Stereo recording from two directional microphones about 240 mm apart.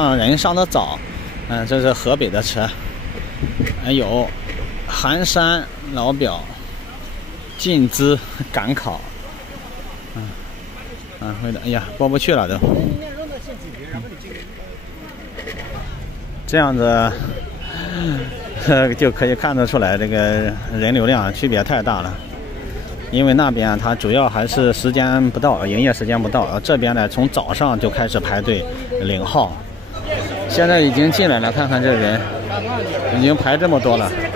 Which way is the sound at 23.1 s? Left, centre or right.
Centre.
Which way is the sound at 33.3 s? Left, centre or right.
Centre.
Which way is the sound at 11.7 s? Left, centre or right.
Left.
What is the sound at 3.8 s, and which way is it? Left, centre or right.
Speech, left.